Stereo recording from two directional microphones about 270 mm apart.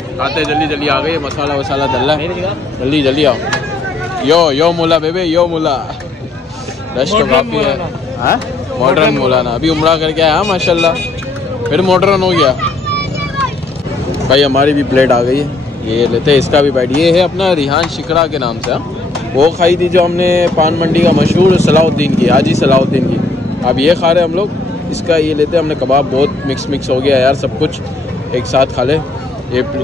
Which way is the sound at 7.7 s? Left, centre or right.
Left.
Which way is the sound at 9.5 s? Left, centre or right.
Centre.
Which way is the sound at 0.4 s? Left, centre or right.
Centre.